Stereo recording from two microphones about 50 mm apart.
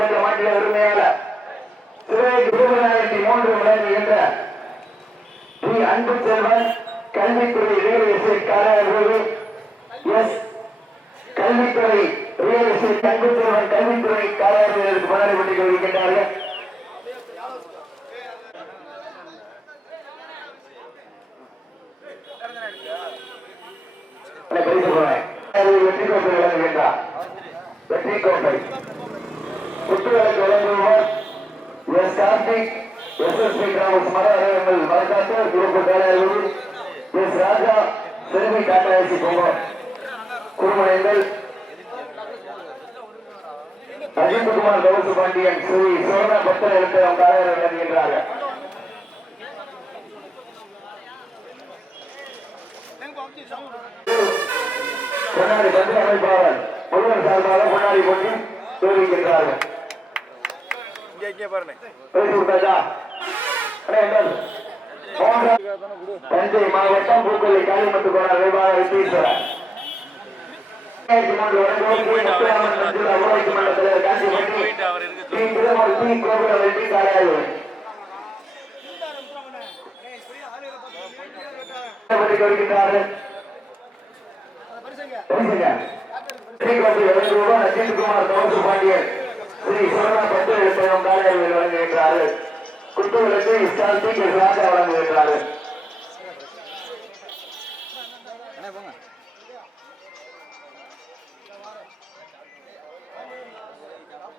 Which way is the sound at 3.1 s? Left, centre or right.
Centre.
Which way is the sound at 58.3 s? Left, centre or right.
Centre.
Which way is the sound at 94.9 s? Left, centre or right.
Centre.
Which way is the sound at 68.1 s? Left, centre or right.
Centre.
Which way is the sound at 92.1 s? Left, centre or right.
Centre.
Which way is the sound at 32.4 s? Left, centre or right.
Centre.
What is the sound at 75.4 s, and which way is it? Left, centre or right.
A man's voice, centre.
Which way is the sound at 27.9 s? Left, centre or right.
Centre.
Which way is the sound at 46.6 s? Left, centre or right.
Centre.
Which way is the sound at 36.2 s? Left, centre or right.
Centre.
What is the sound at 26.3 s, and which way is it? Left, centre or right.
A man's voice, right.